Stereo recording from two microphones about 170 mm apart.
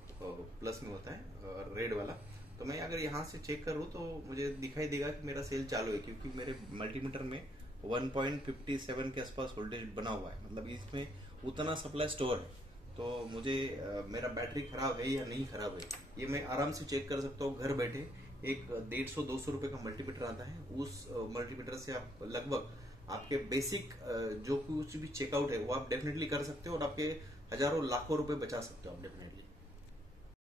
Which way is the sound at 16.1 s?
15° right (ahead or behind).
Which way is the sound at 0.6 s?
20° right (ahead or behind).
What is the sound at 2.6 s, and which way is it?
Speech, 20° right (ahead or behind).